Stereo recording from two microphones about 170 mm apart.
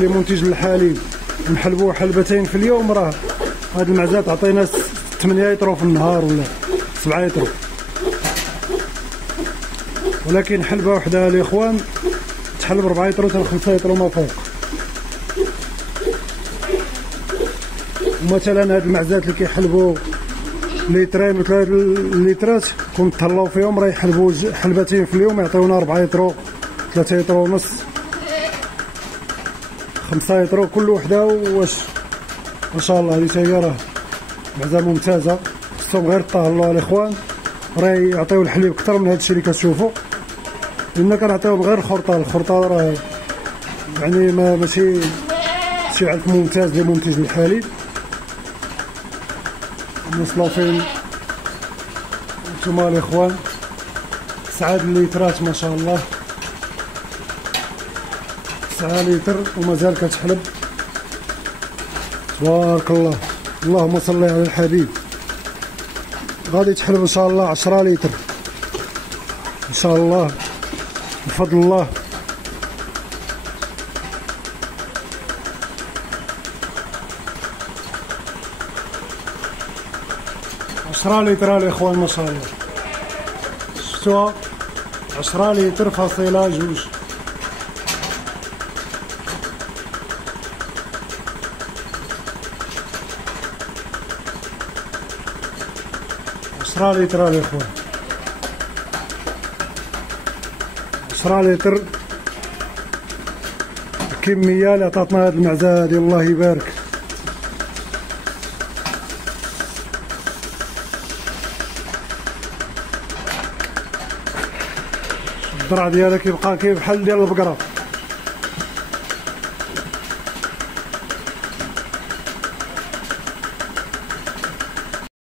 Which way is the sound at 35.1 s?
5° right (ahead or behind).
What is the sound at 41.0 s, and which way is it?
Speech, 15° right (ahead or behind).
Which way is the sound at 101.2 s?
10° right (ahead or behind).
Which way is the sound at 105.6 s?
15° right (ahead or behind).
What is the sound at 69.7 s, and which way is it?
Speech, 15° right (ahead or behind).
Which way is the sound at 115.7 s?
10° right (ahead or behind).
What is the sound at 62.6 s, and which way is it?
Speech, 10° right (ahead or behind).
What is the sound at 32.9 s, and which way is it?
Speech, centre (ahead or behind).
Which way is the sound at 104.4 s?
10° right (ahead or behind).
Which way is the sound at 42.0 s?
15° right (ahead or behind).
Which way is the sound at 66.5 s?
20° right (ahead or behind).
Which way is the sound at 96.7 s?
Centre (ahead or behind).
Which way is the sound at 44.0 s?
15° right (ahead or behind).